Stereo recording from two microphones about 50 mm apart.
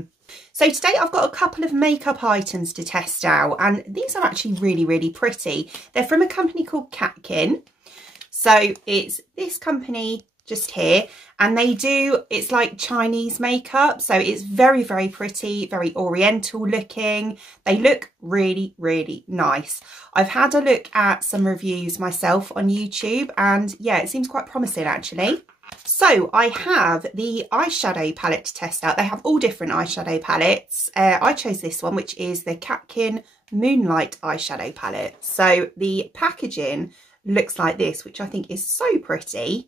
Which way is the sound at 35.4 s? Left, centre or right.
Left.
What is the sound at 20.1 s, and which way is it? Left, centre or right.
Speech, centre.